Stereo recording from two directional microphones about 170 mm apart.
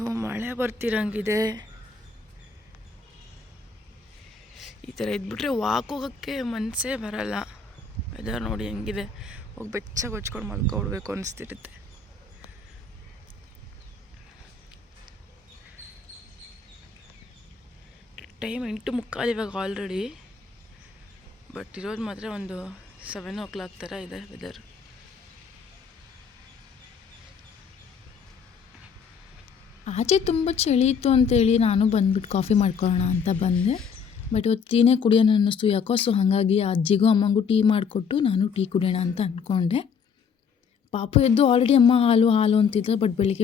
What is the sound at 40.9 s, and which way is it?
Speech, 35° left (ahead or behind).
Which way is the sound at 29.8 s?
40° left (ahead or behind).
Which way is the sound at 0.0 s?
15° right (ahead or behind).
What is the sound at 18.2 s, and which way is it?
Speech, 5° right (ahead or behind).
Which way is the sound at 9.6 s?
20° right (ahead or behind).